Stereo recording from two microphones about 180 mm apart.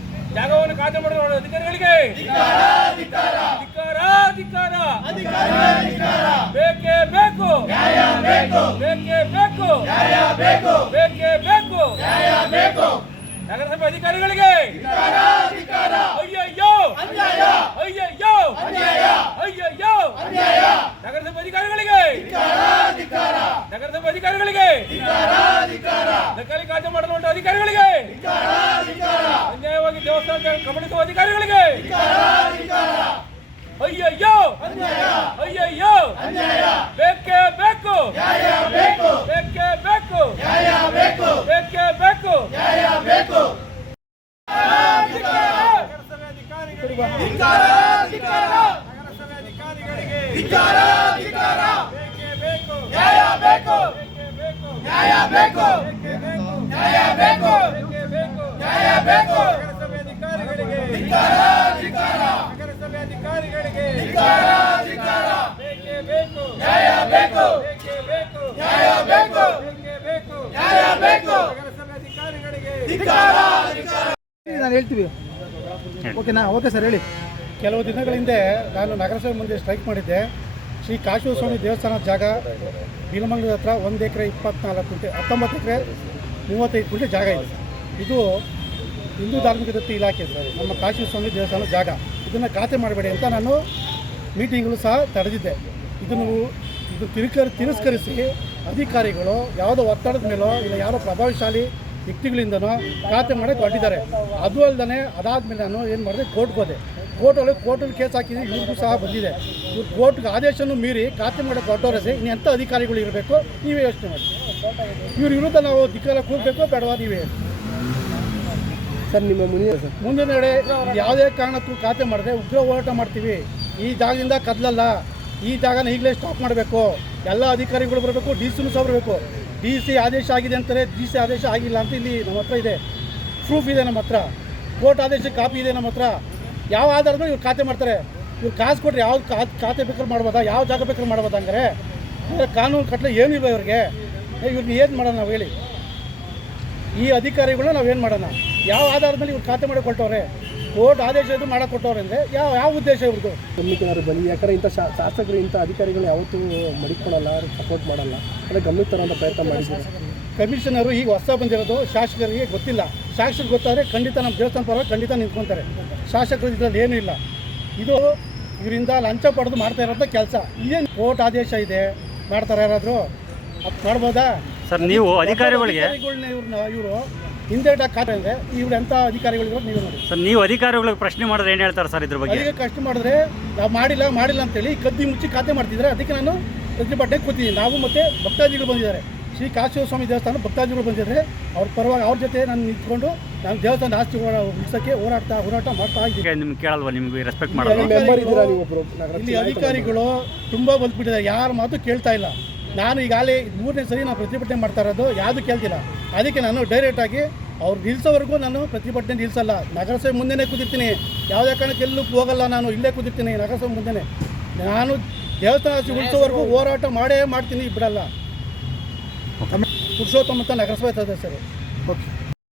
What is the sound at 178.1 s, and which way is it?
Speech, 5° right (ahead or behind).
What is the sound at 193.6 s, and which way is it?
Speech, 5° right (ahead or behind).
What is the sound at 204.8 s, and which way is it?
Speech, 5° right (ahead or behind).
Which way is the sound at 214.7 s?
Centre (ahead or behind).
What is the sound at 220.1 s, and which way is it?
Speech, 5° right (ahead or behind).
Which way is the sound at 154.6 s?
55° right (ahead or behind).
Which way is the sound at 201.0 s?
Centre (ahead or behind).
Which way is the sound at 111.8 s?
5° right (ahead or behind).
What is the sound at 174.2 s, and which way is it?
Speech, 5° right (ahead or behind).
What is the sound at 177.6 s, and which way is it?
Speech, 5° right (ahead or behind).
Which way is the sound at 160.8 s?
5° right (ahead or behind).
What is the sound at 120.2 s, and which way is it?
Speech, 5° right (ahead or behind).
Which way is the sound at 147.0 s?
10° right (ahead or behind).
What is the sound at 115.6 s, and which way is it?
Speech, 5° right (ahead or behind).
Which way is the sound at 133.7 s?
5° right (ahead or behind).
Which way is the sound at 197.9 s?
55° right (ahead or behind).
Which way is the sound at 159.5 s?
45° right (ahead or behind).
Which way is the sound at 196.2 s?
10° right (ahead or behind).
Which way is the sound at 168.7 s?
10° right (ahead or behind).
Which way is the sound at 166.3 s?
5° right (ahead or behind).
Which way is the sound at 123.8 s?
5° right (ahead or behind).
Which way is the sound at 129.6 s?
5° right (ahead or behind).